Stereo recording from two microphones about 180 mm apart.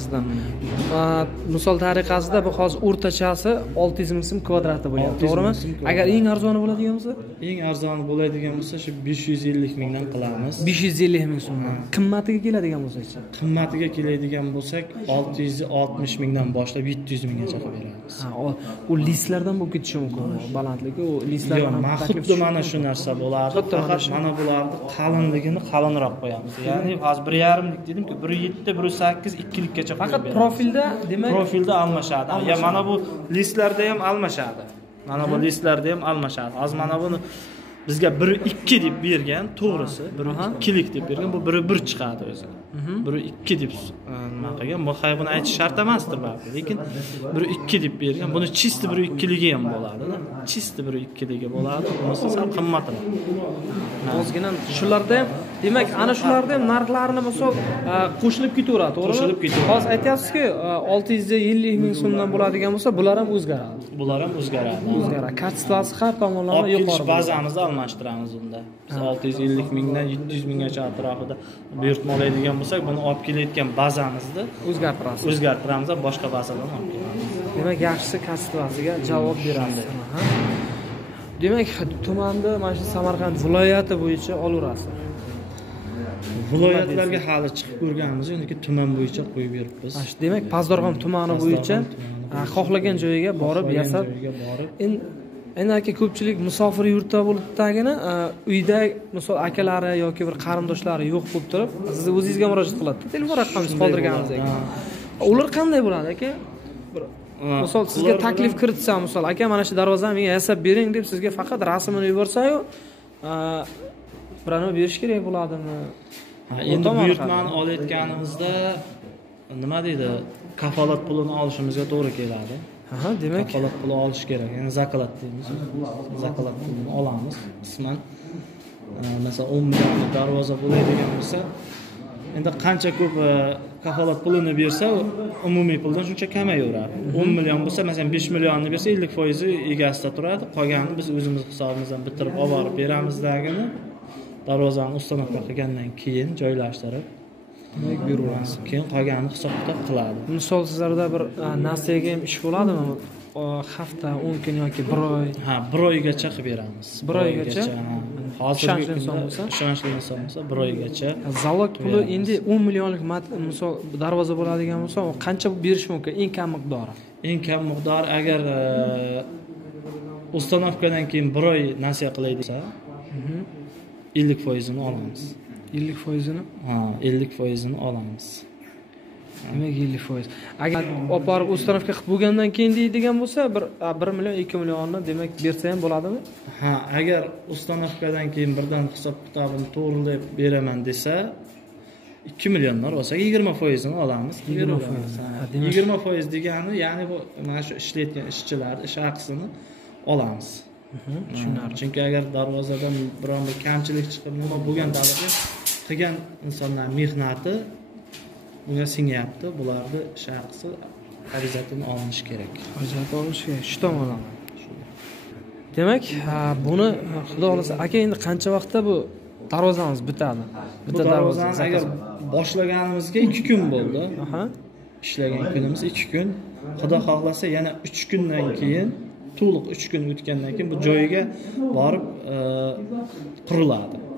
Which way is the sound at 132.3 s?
75° right (ahead or behind).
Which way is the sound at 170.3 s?
60° right (ahead or behind).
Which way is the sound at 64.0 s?
50° right (ahead or behind).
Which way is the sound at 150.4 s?
5° right (ahead or behind).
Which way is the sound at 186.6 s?
70° right (ahead or behind).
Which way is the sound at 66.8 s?
55° right (ahead or behind).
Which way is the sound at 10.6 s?
5° right (ahead or behind).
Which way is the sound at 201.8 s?
65° right (ahead or behind).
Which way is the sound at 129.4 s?
55° right (ahead or behind).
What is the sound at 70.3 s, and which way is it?
A man's voice, 35° right (ahead or behind).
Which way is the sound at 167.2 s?
60° right (ahead or behind).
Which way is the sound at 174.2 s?
55° right (ahead or behind).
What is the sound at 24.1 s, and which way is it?
A man's voice, 65° right (ahead or behind).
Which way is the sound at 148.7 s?
60° right (ahead or behind).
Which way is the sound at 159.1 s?
55° right (ahead or behind).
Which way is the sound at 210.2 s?
90° right.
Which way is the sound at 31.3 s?
35° right (ahead or behind).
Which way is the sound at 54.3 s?
5° left (ahead or behind).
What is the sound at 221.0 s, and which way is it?
A man's voice, 75° right (ahead or behind).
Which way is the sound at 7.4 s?
65° right (ahead or behind).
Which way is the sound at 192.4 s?
60° right (ahead or behind).